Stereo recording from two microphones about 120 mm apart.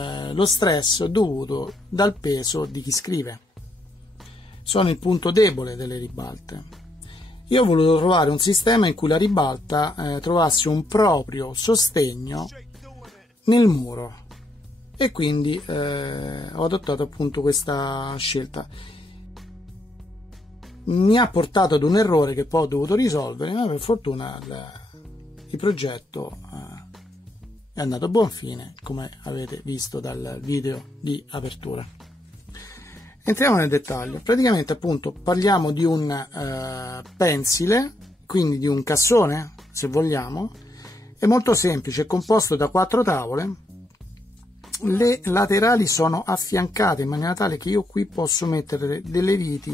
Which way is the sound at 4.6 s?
50° left (ahead or behind).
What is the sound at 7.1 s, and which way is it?
Speech, 45° left (ahead or behind).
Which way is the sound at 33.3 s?
20° left (ahead or behind).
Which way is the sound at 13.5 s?
35° left (ahead or behind).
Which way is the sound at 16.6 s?
40° left (ahead or behind).